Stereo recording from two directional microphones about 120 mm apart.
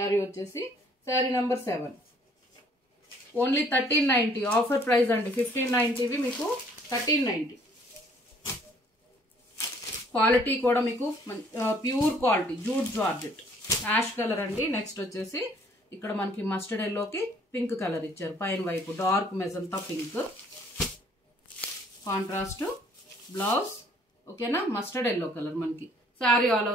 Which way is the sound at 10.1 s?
15° left (ahead or behind).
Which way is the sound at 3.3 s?
15° left (ahead or behind).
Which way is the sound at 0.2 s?
25° left (ahead or behind).